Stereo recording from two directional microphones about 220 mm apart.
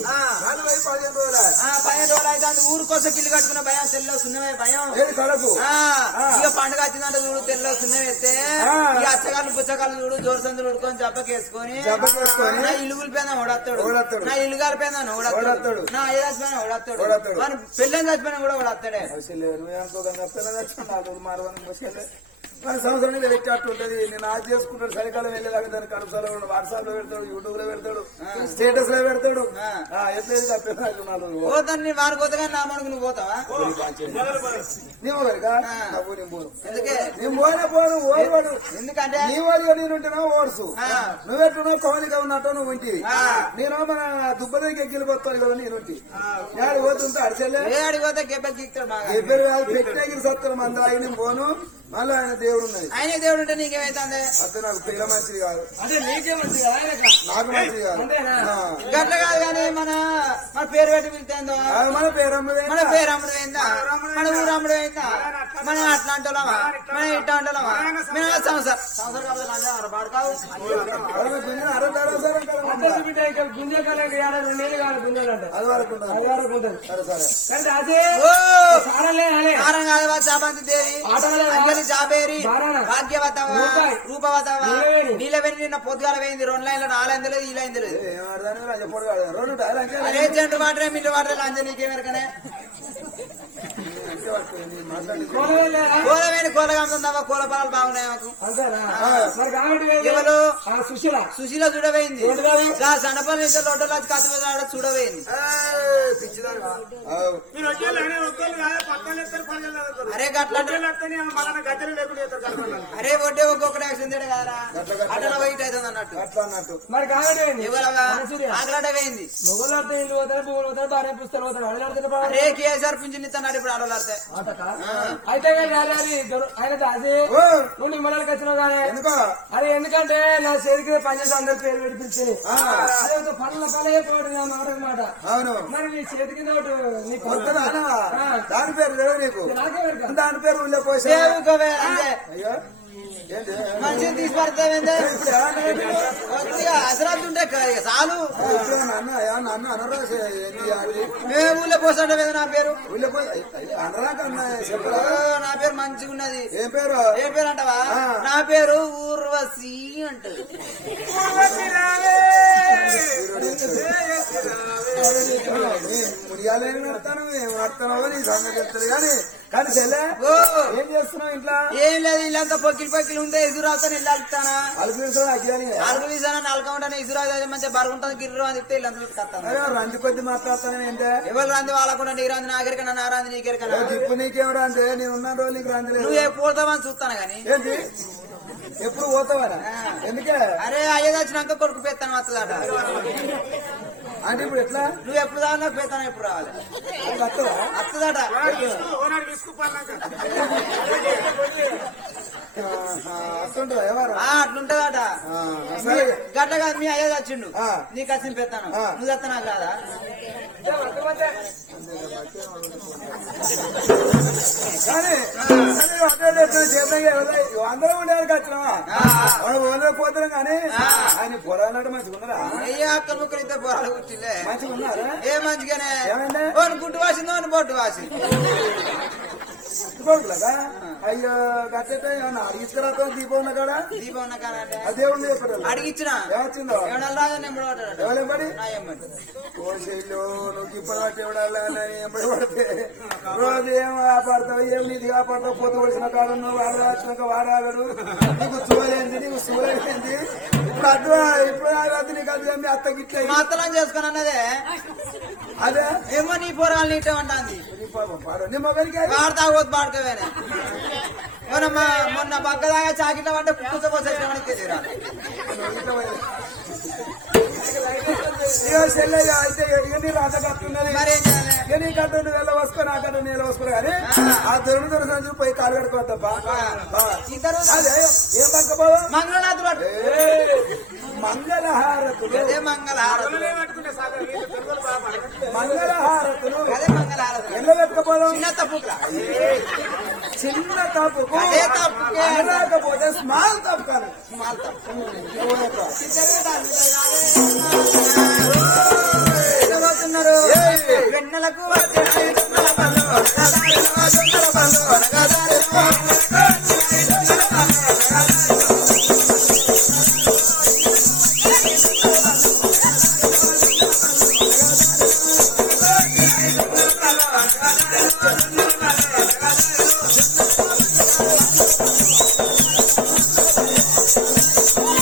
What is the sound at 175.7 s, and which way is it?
A man's voice, centre (ahead or behind).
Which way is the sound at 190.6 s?
Centre (ahead or behind).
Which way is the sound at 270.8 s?
Centre (ahead or behind).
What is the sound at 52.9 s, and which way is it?
A man's voice, centre (ahead or behind).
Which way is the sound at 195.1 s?
Centre (ahead or behind).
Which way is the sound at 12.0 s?
10° right (ahead or behind).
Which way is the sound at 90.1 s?
Centre (ahead or behind).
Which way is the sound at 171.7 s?
Centre (ahead or behind).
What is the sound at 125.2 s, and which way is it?
A man's voice, 25° left (ahead or behind).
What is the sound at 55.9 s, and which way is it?
Speech, 35° right (ahead or behind).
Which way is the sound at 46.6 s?
15° right (ahead or behind).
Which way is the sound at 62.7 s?
Centre (ahead or behind).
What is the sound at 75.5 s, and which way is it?
Speech, 15° right (ahead or behind).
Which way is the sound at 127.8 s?
25° left (ahead or behind).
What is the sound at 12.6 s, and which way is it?
Speech, centre (ahead or behind).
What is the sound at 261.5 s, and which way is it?
A man's voice, centre (ahead or behind).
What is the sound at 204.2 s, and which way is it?
A man's voice, centre (ahead or behind).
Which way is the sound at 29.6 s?
Centre (ahead or behind).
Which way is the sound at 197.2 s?
10° left (ahead or behind).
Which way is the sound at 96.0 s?
Centre (ahead or behind).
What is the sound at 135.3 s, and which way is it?
Speech, 15° right (ahead or behind).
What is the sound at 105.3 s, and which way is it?
Speech, 10° right (ahead or behind).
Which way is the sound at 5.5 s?
Centre (ahead or behind).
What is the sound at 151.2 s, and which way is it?
A man's voice, centre (ahead or behind).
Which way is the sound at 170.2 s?
Centre (ahead or behind).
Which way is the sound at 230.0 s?
15° right (ahead or behind).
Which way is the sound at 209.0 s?
Centre (ahead or behind).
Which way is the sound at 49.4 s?
15° right (ahead or behind).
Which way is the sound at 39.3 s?
15° right (ahead or behind).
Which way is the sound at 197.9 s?
Centre (ahead or behind).